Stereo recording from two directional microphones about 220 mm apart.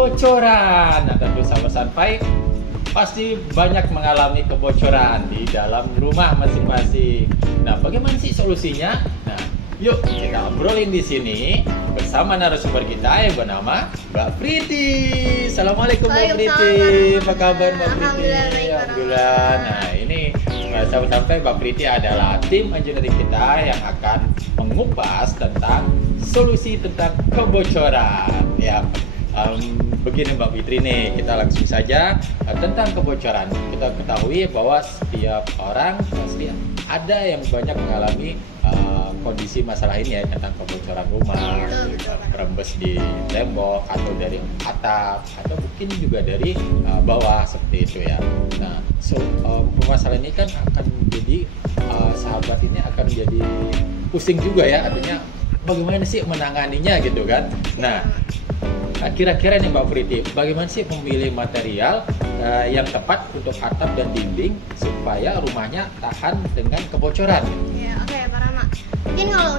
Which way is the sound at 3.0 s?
40° left (ahead or behind).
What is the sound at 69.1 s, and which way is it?
Speech, 50° right (ahead or behind).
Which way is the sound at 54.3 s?
40° left (ahead or behind).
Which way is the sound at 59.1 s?
40° left (ahead or behind).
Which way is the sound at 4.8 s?
45° left (ahead or behind).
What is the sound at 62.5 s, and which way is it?
Speech, 40° left (ahead or behind).